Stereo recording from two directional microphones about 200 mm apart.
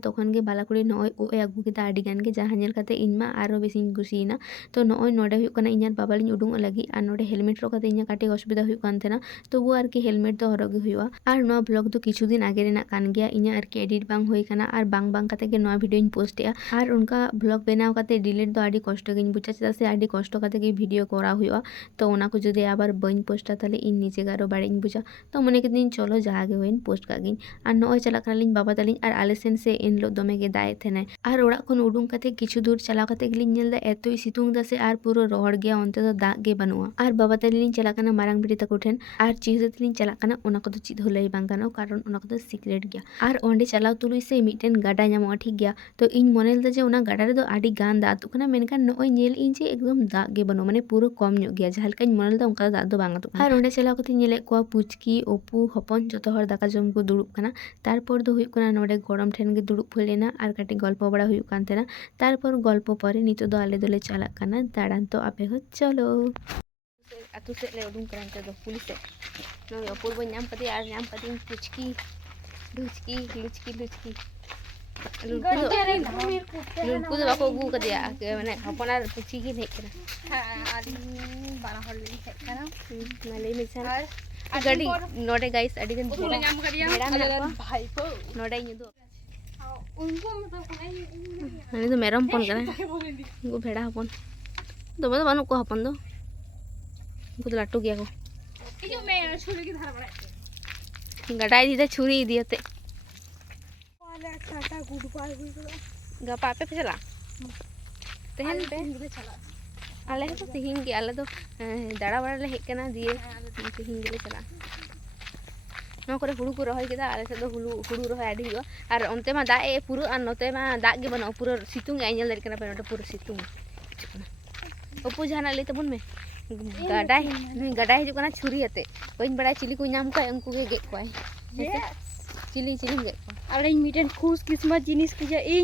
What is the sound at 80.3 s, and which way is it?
Music, 20° right (ahead or behind).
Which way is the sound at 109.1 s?
Centre (ahead or behind).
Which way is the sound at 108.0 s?
5° right (ahead or behind).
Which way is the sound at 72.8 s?
10° right (ahead or behind).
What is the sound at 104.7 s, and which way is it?
Speech, 15° left (ahead or behind).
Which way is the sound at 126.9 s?
5° right (ahead or behind).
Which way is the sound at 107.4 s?
5° left (ahead or behind).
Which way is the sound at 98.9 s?
55° right (ahead or behind).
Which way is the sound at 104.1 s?
10° left (ahead or behind).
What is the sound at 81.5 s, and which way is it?
Music, 10° right (ahead or behind).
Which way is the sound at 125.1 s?
5° right (ahead or behind).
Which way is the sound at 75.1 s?
Centre (ahead or behind).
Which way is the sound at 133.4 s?
20° left (ahead or behind).